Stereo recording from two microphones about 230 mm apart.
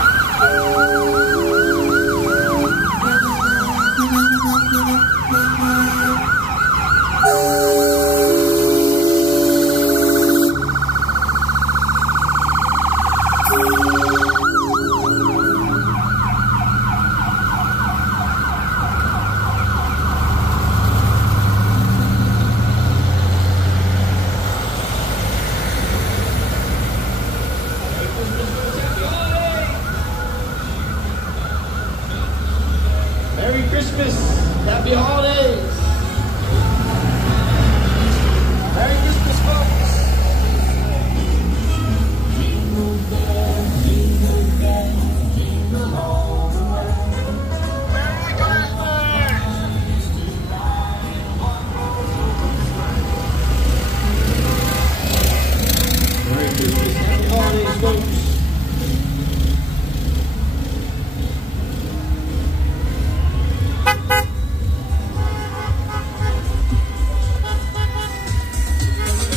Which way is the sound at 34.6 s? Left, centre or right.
Right.